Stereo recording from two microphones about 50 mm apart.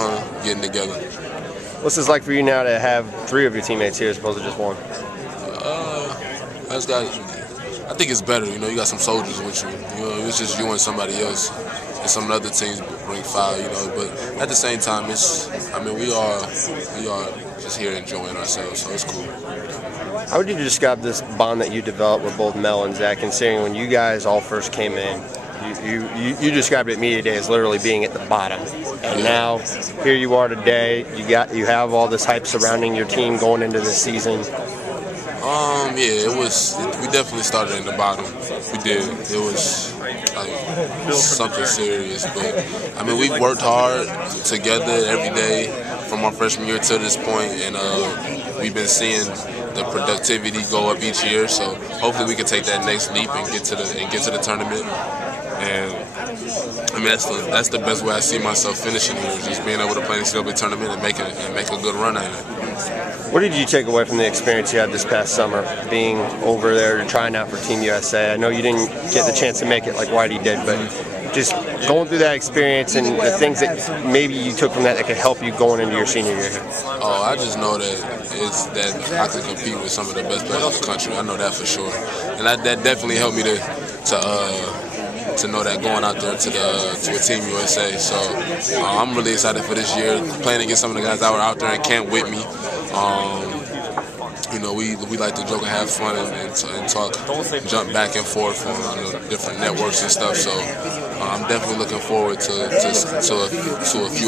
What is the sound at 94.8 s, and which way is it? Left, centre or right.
A man's voice, centre.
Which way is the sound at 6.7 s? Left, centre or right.
Centre.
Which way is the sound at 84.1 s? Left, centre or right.
Centre.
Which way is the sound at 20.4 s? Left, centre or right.
Centre.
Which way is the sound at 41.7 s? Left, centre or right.
Centre.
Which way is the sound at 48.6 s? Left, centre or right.
Centre.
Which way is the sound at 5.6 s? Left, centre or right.
Centre.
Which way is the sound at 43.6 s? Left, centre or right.
Centre.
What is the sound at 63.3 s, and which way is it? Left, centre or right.
A man's voice, centre.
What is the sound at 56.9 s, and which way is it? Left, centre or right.
A man's voice, centre.